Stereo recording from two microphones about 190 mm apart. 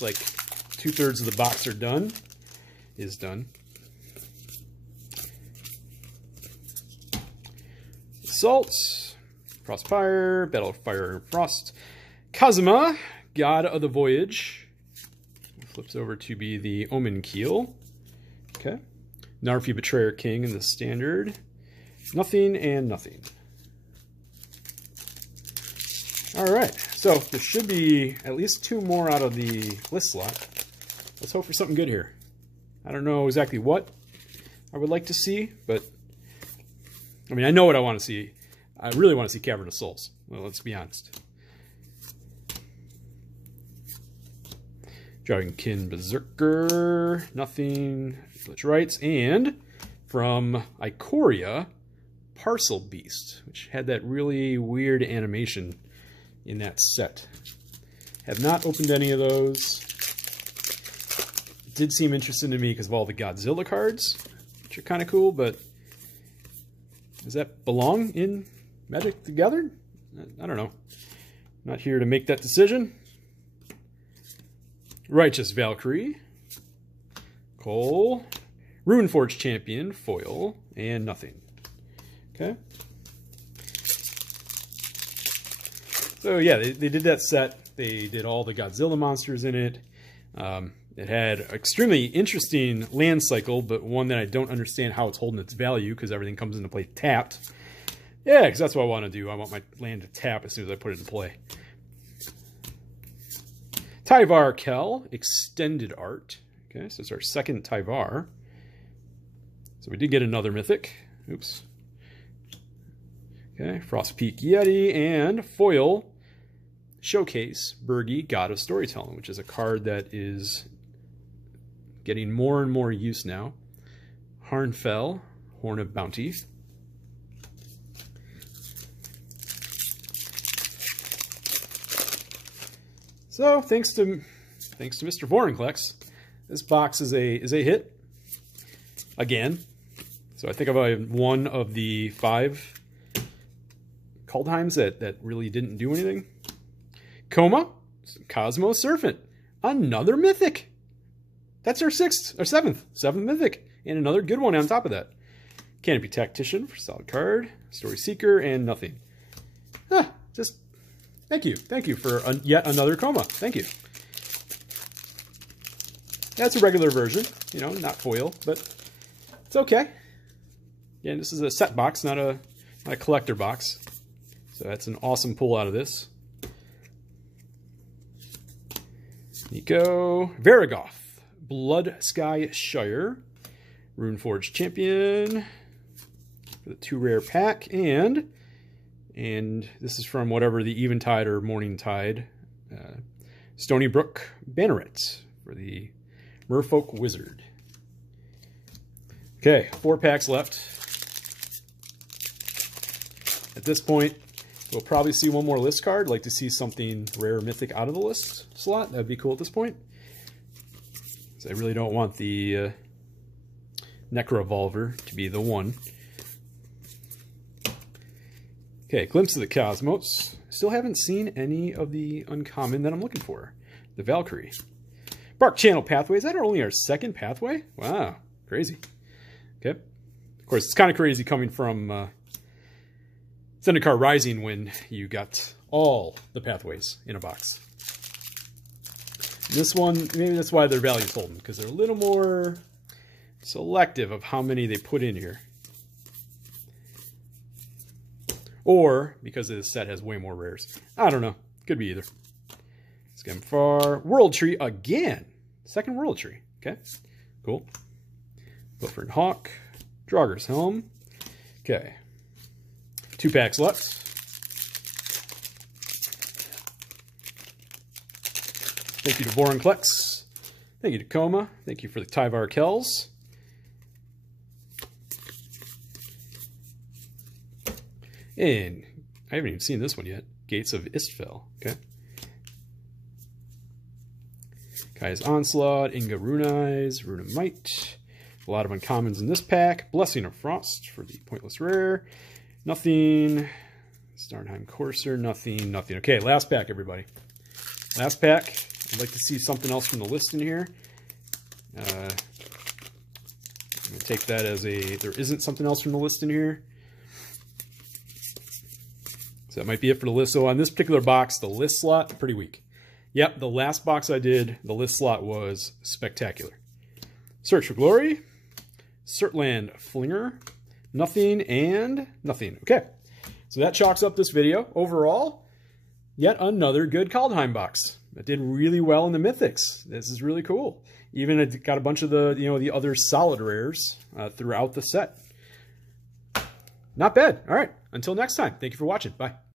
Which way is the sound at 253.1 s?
Centre (ahead or behind).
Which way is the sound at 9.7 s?
5° right (ahead or behind).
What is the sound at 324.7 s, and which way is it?
Speech, 15° right (ahead or behind).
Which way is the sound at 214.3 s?
5° right (ahead or behind).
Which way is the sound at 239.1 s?
20° left (ahead or behind).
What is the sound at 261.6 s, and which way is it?
Speech, 15° left (ahead or behind).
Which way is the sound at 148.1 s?
Centre (ahead or behind).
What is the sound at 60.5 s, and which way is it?
Crumpling, 5° left (ahead or behind).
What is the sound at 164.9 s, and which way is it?
Crumpling, 15° left (ahead or behind).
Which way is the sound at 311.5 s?
10° right (ahead or behind).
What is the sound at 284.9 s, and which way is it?
Speech, 5° right (ahead or behind).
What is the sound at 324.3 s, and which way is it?
Speech, 10° left (ahead or behind).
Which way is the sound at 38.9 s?
25° right (ahead or behind).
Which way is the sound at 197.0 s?
30° left (ahead or behind).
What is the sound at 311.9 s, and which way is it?
Speech, 30° right (ahead or behind).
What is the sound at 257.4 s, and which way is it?
Speech, 10° left (ahead or behind).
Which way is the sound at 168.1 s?
5° left (ahead or behind).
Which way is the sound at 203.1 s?
Centre (ahead or behind).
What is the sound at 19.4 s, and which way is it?
Speech, centre (ahead or behind).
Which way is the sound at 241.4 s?
30° right (ahead or behind).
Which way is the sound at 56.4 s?
35° left (ahead or behind).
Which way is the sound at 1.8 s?
15° left (ahead or behind).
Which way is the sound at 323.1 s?
35° left (ahead or behind).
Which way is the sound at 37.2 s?
Centre (ahead or behind).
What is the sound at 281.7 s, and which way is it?
Shuffling cards, 30° right (ahead or behind).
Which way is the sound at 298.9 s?
Centre (ahead or behind).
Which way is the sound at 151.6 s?
Centre (ahead or behind).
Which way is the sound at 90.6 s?
Centre (ahead or behind).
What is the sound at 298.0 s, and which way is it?
Speech, 5° left (ahead or behind).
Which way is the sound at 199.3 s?
15° left (ahead or behind).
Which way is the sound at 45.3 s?
Centre (ahead or behind).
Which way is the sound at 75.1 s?
Centre (ahead or behind).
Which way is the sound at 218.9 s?
Centre (ahead or behind).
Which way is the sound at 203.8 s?
10° left (ahead or behind).